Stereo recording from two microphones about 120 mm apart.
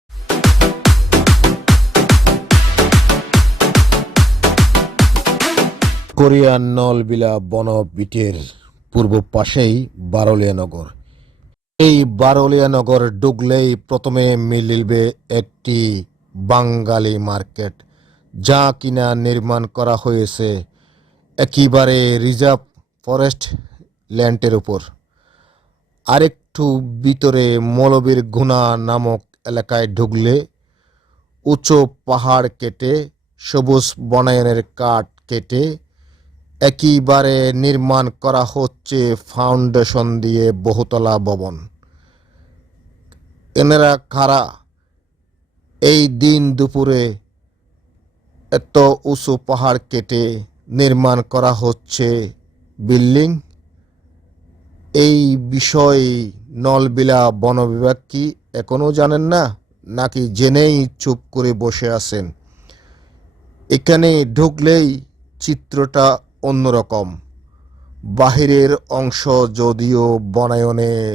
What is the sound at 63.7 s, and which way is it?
Speech, 40° right (ahead or behind).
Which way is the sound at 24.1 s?
45° right (ahead or behind).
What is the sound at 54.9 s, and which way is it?
Speech, 40° right (ahead or behind).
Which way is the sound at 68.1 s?
35° right (ahead or behind).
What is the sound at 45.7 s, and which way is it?
Speech, 40° right (ahead or behind).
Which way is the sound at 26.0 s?
45° right (ahead or behind).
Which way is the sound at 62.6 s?
40° right (ahead or behind).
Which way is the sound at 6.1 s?
70° right (ahead or behind).